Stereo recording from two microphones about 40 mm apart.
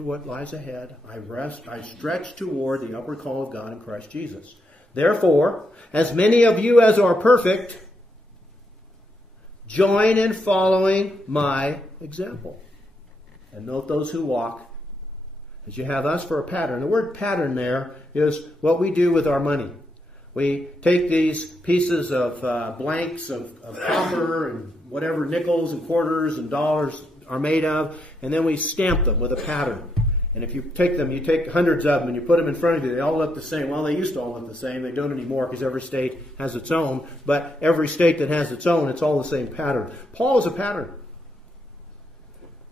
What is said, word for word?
what lies ahead. I rest, I stretch toward the upward call of God in Christ Jesus. Therefore, as many of you as are perfect, join in following my example. And note those who walk, as you have us for a pattern. The word pattern there is what we do with our money. We take these pieces of uh, blanks of, of copper and whatever nickels and quarters and dollars are made of, and then we stamp them with a pattern. And if you take them, you take hundreds of them and you put them in front of you, they all look the same. Well, they used to all look the same. They don't anymore because every state has its own. But every state that has its own, it's all the same pattern. Paul is a pattern.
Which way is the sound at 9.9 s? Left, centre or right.
Left.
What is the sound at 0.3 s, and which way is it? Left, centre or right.
A man's voice, left.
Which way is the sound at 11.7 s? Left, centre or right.
Left.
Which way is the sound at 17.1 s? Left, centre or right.
Left.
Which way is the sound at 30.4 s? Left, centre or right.
Left.